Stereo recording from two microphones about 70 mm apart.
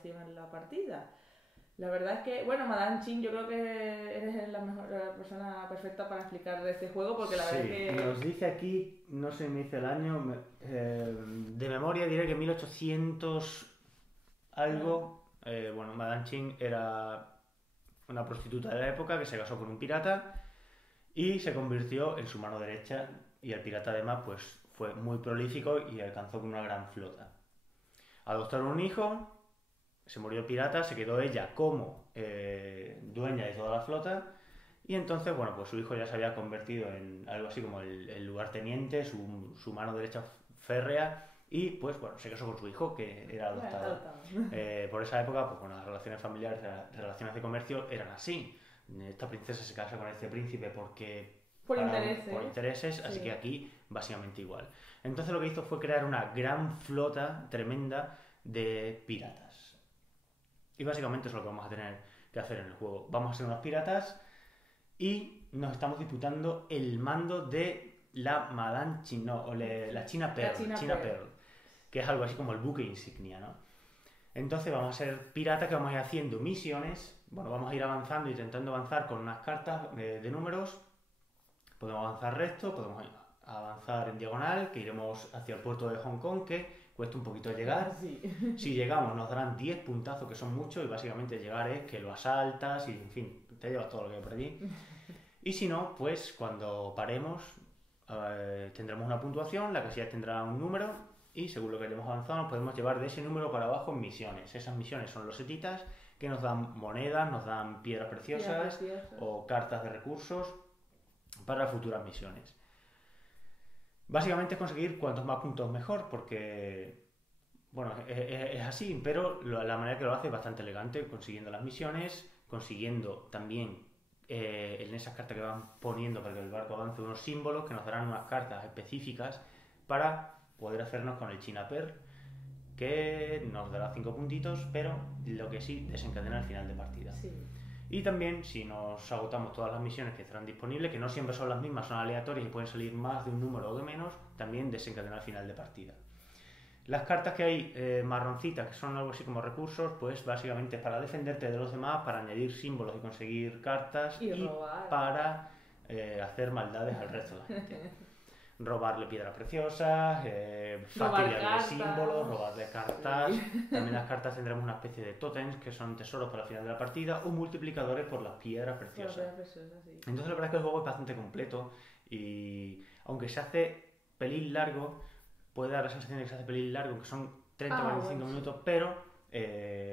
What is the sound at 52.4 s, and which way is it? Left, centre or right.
Speech, centre.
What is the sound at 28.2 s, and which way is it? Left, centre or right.
Speech, centre.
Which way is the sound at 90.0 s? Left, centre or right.
Centre.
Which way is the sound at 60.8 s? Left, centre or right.
Centre.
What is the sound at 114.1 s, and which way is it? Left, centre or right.
Speech, centre.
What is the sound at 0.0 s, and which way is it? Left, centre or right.
Speech, centre.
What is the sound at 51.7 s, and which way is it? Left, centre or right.
Speech, centre.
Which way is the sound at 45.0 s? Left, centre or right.
Centre.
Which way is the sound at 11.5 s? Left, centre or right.
Centre.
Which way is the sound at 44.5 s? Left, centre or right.
Centre.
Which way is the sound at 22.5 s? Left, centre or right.
Centre.